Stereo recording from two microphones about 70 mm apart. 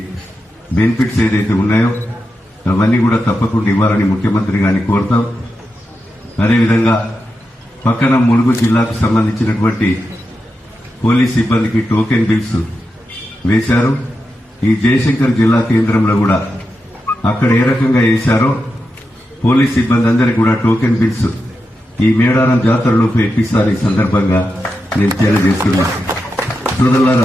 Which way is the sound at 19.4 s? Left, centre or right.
Left.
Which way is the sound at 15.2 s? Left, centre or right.
Left.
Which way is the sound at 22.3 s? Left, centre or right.
Left.